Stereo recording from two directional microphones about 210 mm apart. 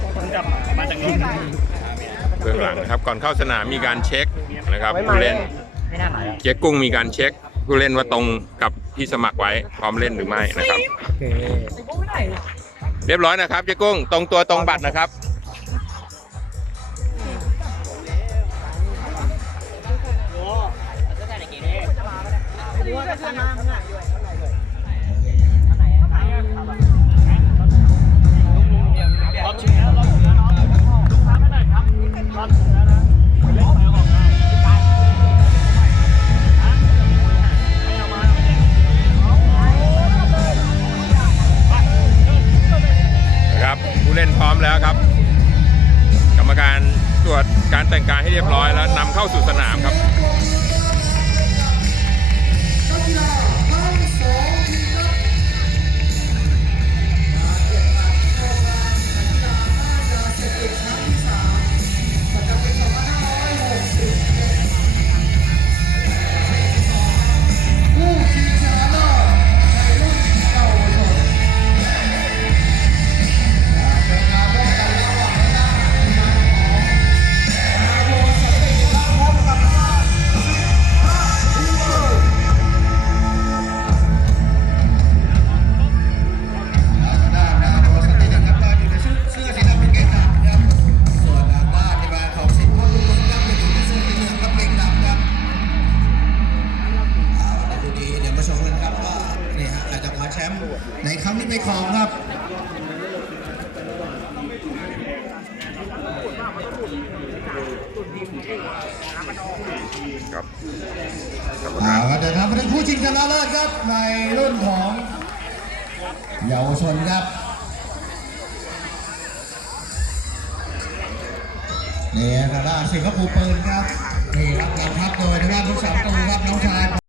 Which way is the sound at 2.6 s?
5° left (ahead or behind).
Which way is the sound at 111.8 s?
45° right (ahead or behind).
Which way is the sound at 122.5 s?
45° right (ahead or behind).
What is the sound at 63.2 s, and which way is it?
Music, 50° right (ahead or behind).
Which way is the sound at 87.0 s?
40° right (ahead or behind).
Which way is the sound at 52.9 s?
40° right (ahead or behind).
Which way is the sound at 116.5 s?
45° right (ahead or behind).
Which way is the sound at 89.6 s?
40° right (ahead or behind).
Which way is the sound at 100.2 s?
45° right (ahead or behind).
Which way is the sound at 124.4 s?
45° right (ahead or behind).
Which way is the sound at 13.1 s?
Centre (ahead or behind).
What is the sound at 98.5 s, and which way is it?
Music, 45° right (ahead or behind).